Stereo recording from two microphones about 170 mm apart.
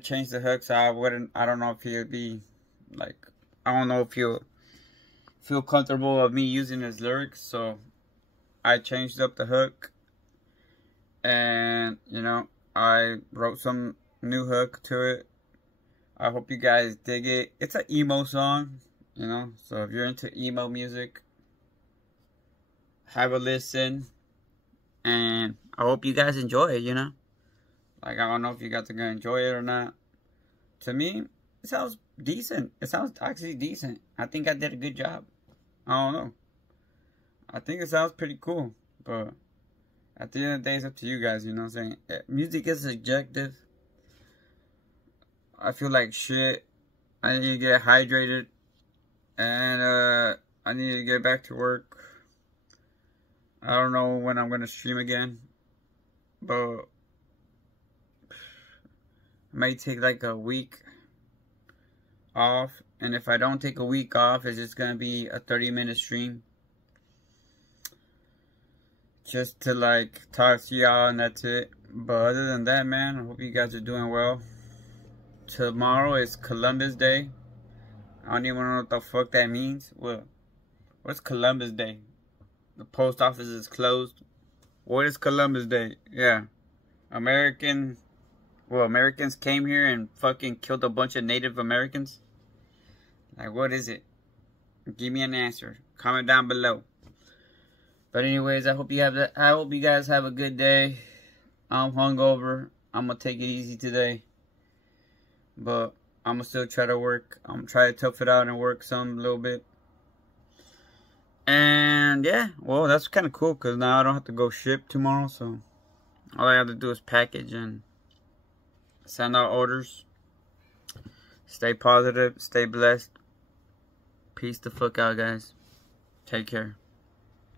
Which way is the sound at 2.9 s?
15° right (ahead or behind).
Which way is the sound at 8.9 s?
10° right (ahead or behind).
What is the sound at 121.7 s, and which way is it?
Speech, 15° left (ahead or behind).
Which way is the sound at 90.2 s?
Centre (ahead or behind).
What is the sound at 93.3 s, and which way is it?
Speech, 5° right (ahead or behind).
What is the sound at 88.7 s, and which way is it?
Speech, 20° left (ahead or behind).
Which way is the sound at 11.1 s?
15° right (ahead or behind).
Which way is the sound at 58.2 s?
15° right (ahead or behind).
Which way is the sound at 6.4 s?
Centre (ahead or behind).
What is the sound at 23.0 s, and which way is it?
Speech, centre (ahead or behind).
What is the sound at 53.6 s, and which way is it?
Speech, 15° right (ahead or behind).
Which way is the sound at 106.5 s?
15° right (ahead or behind).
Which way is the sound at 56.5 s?
15° right (ahead or behind).